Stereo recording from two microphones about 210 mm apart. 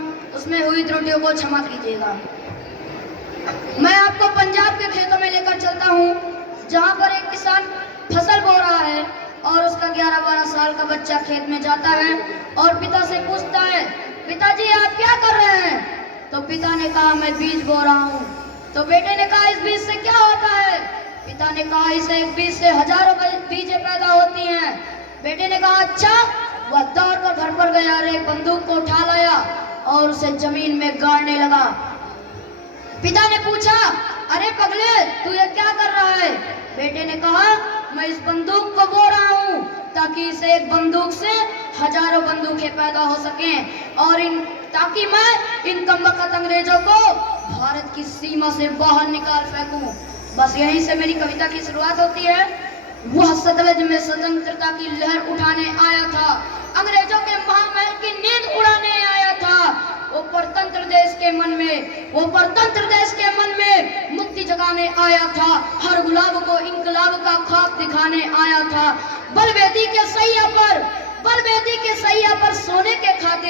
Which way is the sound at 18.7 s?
45° left (ahead or behind).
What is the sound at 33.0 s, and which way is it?
A woman's voice, 45° left (ahead or behind).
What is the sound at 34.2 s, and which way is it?
Speech, 45° left (ahead or behind).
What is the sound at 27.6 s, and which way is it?
Speech, 45° left (ahead or behind).